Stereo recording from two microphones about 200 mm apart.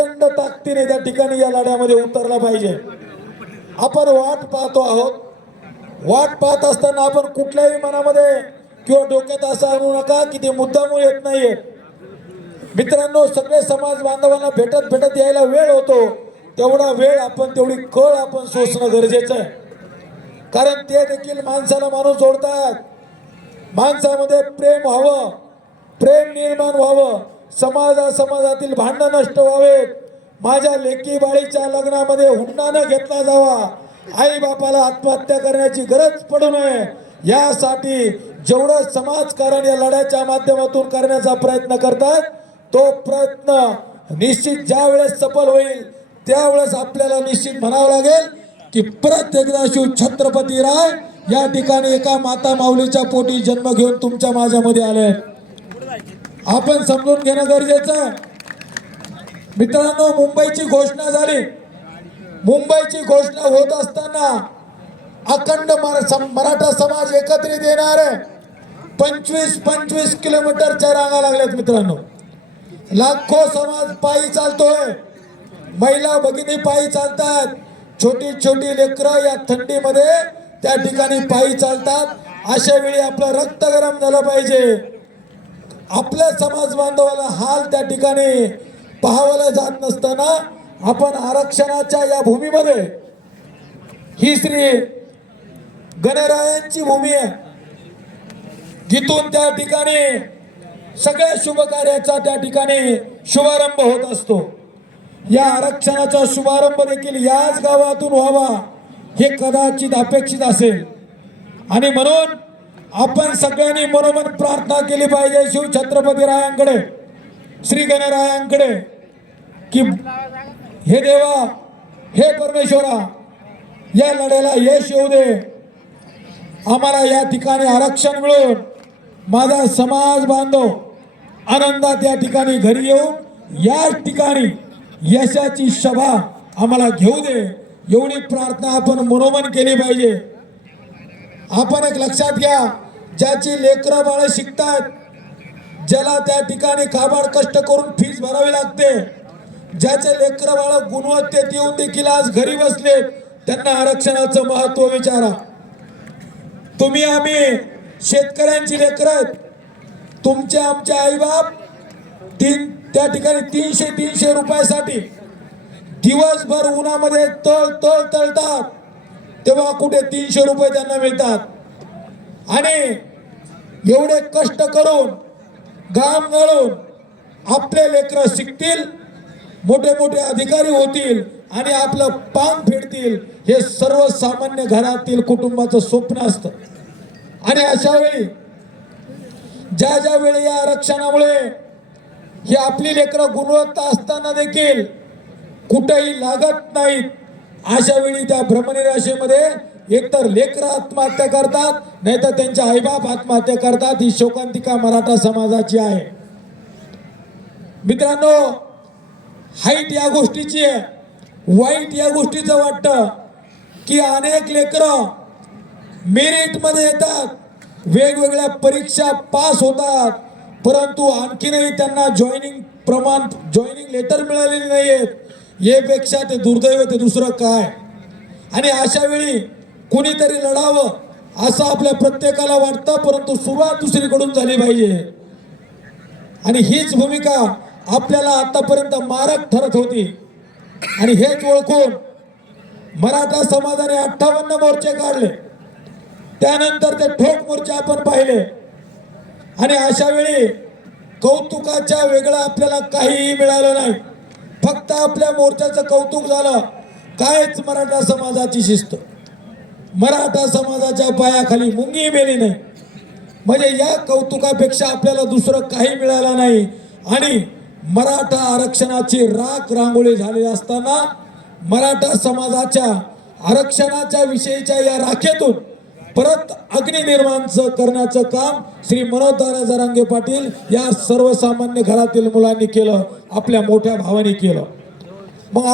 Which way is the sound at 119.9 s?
45° left (ahead or behind).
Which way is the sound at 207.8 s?
25° right (ahead or behind).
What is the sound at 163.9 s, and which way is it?
A man's voice, 30° right (ahead or behind).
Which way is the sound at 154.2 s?
35° right (ahead or behind).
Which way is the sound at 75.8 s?
20° right (ahead or behind).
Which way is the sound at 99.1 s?
25° right (ahead or behind).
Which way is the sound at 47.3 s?
25° right (ahead or behind).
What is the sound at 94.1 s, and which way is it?
Speech, 5° right (ahead or behind).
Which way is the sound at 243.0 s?
25° right (ahead or behind).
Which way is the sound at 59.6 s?
25° right (ahead or behind).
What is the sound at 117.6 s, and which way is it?
A man's voice, 35° right (ahead or behind).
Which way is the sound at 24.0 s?
30° right (ahead or behind).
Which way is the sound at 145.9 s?
30° right (ahead or behind).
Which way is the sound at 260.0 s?
25° right (ahead or behind).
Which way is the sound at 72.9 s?
25° right (ahead or behind).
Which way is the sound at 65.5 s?
20° right (ahead or behind).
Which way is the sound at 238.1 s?
25° right (ahead or behind).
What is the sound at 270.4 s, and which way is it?
A man's voice, 25° right (ahead or behind).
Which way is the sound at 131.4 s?
35° right (ahead or behind).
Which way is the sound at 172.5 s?
25° right (ahead or behind).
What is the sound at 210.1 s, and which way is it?
A man's voice, 25° right (ahead or behind).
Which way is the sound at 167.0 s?
30° right (ahead or behind).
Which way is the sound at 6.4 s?
35° right (ahead or behind).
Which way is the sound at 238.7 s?
25° right (ahead or behind).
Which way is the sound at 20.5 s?
30° right (ahead or behind).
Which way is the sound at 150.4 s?
30° right (ahead or behind).